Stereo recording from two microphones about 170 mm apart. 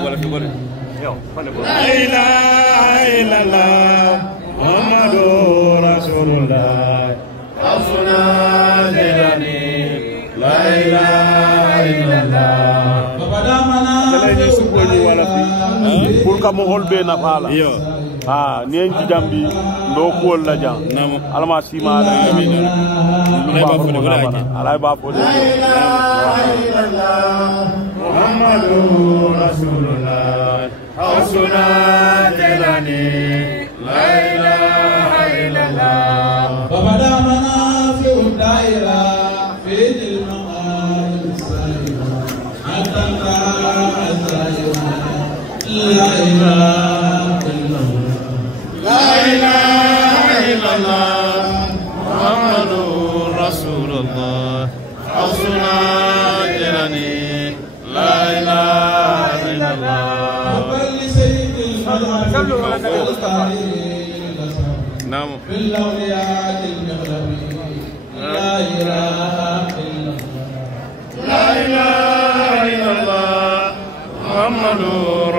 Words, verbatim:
wala fi gone yow xane ko la ilaha illallah muhammadur rasulullah asuna zilani la ilaha illallah babada mana tele suko ni wala fi pour ka mo holbe na fala yo ah nien ci jambi ndo ko la jam nam alma sima da amin alay ba fo de wala alay ba fo de la ilaha illallah muhammadur rasulullah asuna zilani la ilaha illallah babada mana fi daira fi al-maqam hatta la ilaha illallah la ilaha illallah muhammadur rasulullah asuna zilani la ilaha illallah balli sayyidil khalq نعم بالأولياء المغربي لا إله إلا الله لا إله إلا الله محمد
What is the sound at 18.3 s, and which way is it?
A man's voice, 10° left (ahead or behind).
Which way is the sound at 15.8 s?
40° left (ahead or behind).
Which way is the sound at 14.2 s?
80° left.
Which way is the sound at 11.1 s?
60° left (ahead or behind).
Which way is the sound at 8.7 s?
70° left (ahead or behind).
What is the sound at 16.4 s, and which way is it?
A man's voice, 15° left (ahead or behind).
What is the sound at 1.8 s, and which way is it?
Chant, 65° left (ahead or behind).